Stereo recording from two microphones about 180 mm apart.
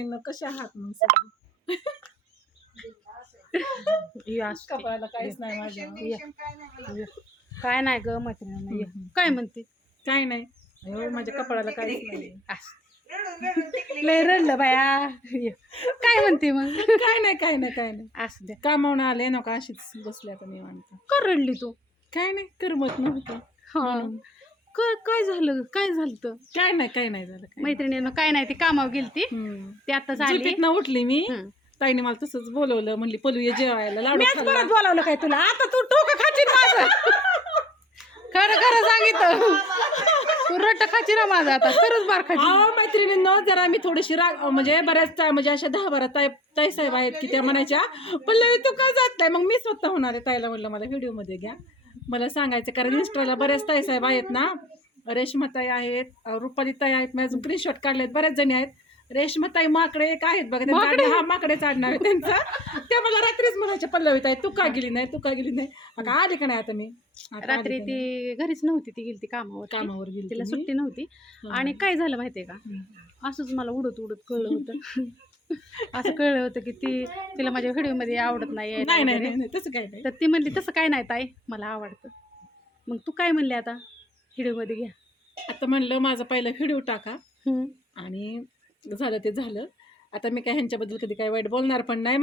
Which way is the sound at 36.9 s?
30° left (ahead or behind).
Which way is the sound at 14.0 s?
10° left (ahead or behind).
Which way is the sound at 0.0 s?
20° left (ahead or behind).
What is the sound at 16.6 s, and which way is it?
Speech, 35° left (ahead or behind).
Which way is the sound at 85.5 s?
30° left (ahead or behind).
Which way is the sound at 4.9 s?
20° left (ahead or behind).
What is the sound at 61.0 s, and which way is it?
A woman's voice, 30° left (ahead or behind).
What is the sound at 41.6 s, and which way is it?
A woman's voice, 30° left (ahead or behind).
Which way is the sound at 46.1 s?
30° left (ahead or behind).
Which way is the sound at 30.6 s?
25° left (ahead or behind).